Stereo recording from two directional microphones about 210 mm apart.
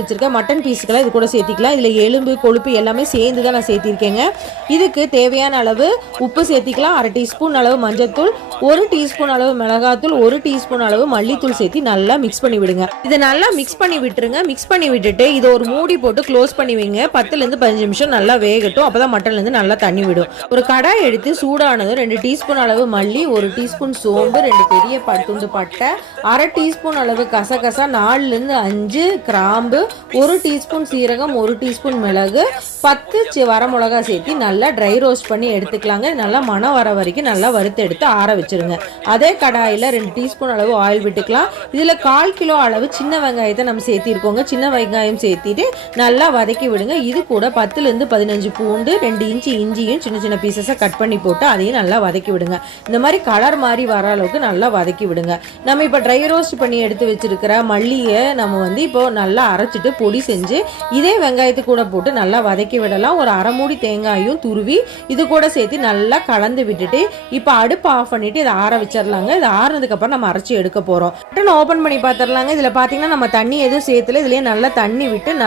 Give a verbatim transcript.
வச்சிருக்கேன் மட்டன் பீஸுக்கெல்லாம் இது கூட சேர்த்திக்கலாம். இதில் எலும்பு கொழுப்பு எல்லாமே சேர்ந்து தான் நான் சேர்த்திருக்கேங்க. இதுக்கு தேவையான அளவு உப்பு சேர்த்திக்கலாம். அரை டீஸ்பூன் அளவு மஞ்சத்தூள், ஒரு டீஸ்பூன் அளவு மிளகாத்தூள், ஒரு டீஸ்பூன் அளவு மல்லித்தூள் சேர்த்து நல்லா மிக்ஸ் பண்ணி விடுங்க. இதை நல்லா மிக்ஸ் பண்ணி விட்டுருங்க. மிக்ஸ் பண்ணி விட்டுட்டு இதை ஒரு மூடி போட்டு க்ளோஸ் பண்ணி வைங்க. பத்துலேருந்து பதினஞ்சு நிமிஷம் நல்லா வேகட்டும். அப்போ தான் மட்டன்லேருந்து நல்லா தண்ணி விடும். ஒரு கடாய் எடுத்து சூடானதும் ரெண்டு டீஸ்பூன் அளவு மல்லி, ஒரு டீஸ்பூன் சோம்பு, ரெண்டு பெரிய துண்டு பட்டை, அரை டீஸ்பூன் அளவு கசகசா, நாலுலேருந்து அஞ்சு கிராம்பு, ஒரு டீஸ்பூன் சீரகம், ஒரு டீஸ்பூன் மிளகு, பத்து வரமிளகா சேர்த்து நல்லா ட்ரை ரோஸ்ட் பண்ணி எடுத்துக்கலாங்க. நல்லா மணம் வர வரைக்கும் நல்லா வறுத்து எடுத்து ஆற வச்சிருங்க. அதே கடாயில் ரெண்டு டீஸ்பூன் அளவு ஆயில் விட்டுக்கலாம். இதில் கால் கிலோ அளவு சின்ன வெங்காயத்தை நம்ம சேர்த்திருக்கோங்க. சின்ன வெங்காயம் சேர்த்திட்டு நல்லா வதக்கி விடுங்க. இது கூட பத்துலேருந்து பதினஞ்சு பூண்டு, ரெண்டு இன்ச்சு இஞ்சியும் சின்ன சின்ன பீசஸாக கட் பண்ணி போட்டு அதையும் நல்லா வதக்கி விடுங்க. இந்த மாதிரி கலர் மாதிரி வர அளவுக்கு நல்லா வதக்கி விடுங்க. நம்ம இப்போ ட்ரை ரோஸ்ட் பண்ணி எடுத்து வச்சிருக்கிற மல்லியை நம்ம வந்து இப்போ நல்லா அரைச்சிட்டு பொடி செஞ்சு இதே வெங்காயத்து கூட போட்டு நல்லா வதக்கி விடலாம். ஒரு அரை மூடி தேங்காயும் துருவி இது கூட சேர்த்து நல்லா கலந்து விட்டுட்டு இப்போ அடுப்பு ஆஃப் பண்ணிட்டு இதை ஆற வச்சிடலாங்க. இதை ஆறுனதுக்கு அப்புறம் நம்ம அரைச்சி எடுக்க போறோம். ஓபன் பண்ணி பார்த்துடலாங்க. இதுல பாத்தீங்கன்னா நம்ம தண்ணி எதுவும் சேர்த்துல இதுலயே நல்லா தண்ணி விட்டு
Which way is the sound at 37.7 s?
25° right (ahead or behind).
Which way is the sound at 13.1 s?
40° right (ahead or behind).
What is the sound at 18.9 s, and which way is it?
Speech, 30° right (ahead or behind).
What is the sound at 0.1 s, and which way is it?
A woman's voice, 25° right (ahead or behind).